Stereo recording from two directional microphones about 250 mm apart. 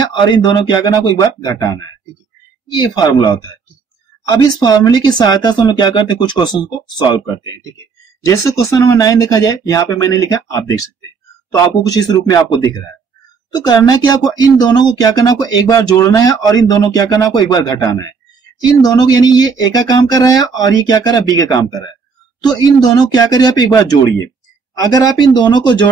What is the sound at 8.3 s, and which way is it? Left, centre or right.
Speech, centre.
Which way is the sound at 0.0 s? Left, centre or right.
Centre.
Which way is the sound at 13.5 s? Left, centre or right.
Centre.